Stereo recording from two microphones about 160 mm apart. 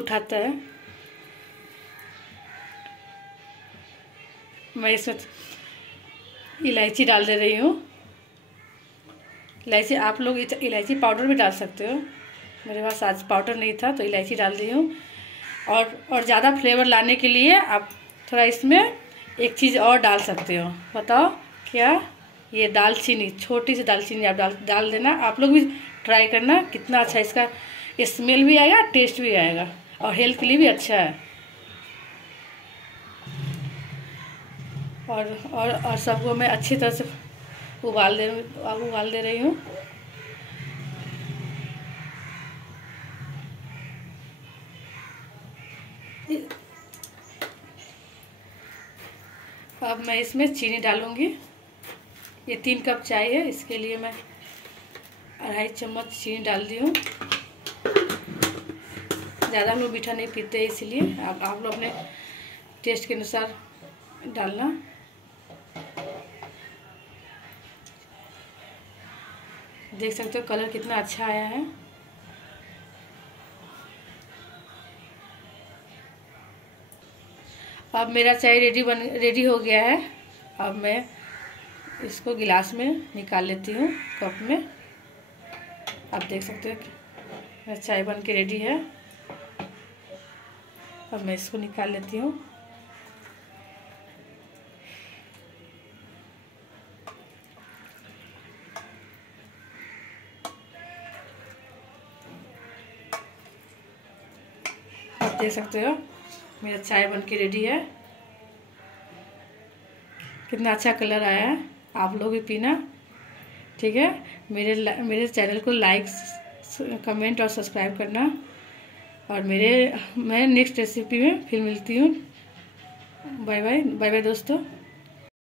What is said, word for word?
उठाता है। मैं इसमें इलायची डाल दे रही हूँ। इलायची आप लोग इलायची पाउडर भी डाल सकते हो, मेरे पास आज पाउडर नहीं था तो इलायची डाल दी हूँ। और और ज़्यादा फ्लेवर लाने के लिए आप थोड़ा इसमें एक चीज़ और डाल सकते हो। बताओ क्या? ये दालचीनी, छोटी सी दालचीनी आप डाल डाल देना। आप लोग भी ट्राई करना, कितना अच्छा इसका स्मेल भी आएगा, टेस्ट भी आएगा और हेल्थ के लिए भी अच्छा है। और और और सबको मैं अच्छी तरह से उबाल दे उबाल दे रही हूँ। अब मैं इसमें चीनी डालूंगी। ये तीन कप चाय है, इसके लिए मैं अढ़ाई चम्मच चीनी डाल दी हूँ। ज़्यादा लोग मीठा नहीं पीते, इसलिए आप आप लोग अपने टेस्ट के अनुसार डालना। देख सकते हो कलर कितना अच्छा आया है। अब मेरा चाय रेडी बन रेडी हो गया है। अब मैं इसको गिलास में निकाल लेती हूँ, कप में। आप देख सकते हो मेरा चाय बन के रेडी है। अब मैं इसको निकाल लेती हूँ। आप देख सकते हो मेरा चाय बन के रेडी है। कितना अच्छा कलर आया है। आप लोग भी पीना, ठीक है। मेरे मेरे चैनल को लाइक, कमेंट और सब्सक्राइब करना। और मेरे मैं नेक्स्ट रेसिपी में फिर मिलती हूँ। बाय बाय बाय बाय दोस्तों।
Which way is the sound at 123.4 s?
60° left (ahead or behind).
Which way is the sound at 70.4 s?
50° left (ahead or behind).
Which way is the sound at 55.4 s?
65° left (ahead or behind).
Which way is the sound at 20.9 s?
35° left (ahead or behind).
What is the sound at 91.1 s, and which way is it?
Speech, 65° left (ahead or behind).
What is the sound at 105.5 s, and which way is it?
Speech, 45° left (ahead or behind).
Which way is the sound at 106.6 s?
55° left (ahead or behind).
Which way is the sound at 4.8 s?
45° left (ahead or behind).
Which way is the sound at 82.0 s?
60° left (ahead or behind).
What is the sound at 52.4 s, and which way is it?
A woman's voice, 65° left (ahead or behind).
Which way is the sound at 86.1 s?
55° left (ahead or behind).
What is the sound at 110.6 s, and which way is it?
A woman's voice, 70° left (ahead or behind).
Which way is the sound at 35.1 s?
40° left (ahead or behind).